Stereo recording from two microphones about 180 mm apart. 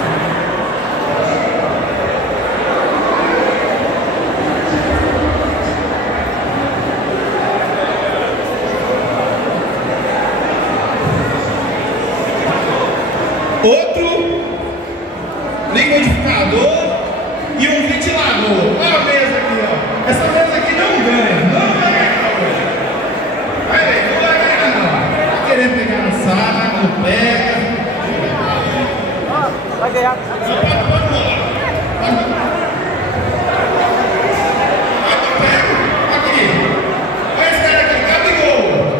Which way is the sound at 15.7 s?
65° right (ahead or behind).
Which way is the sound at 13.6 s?
60° right (ahead or behind).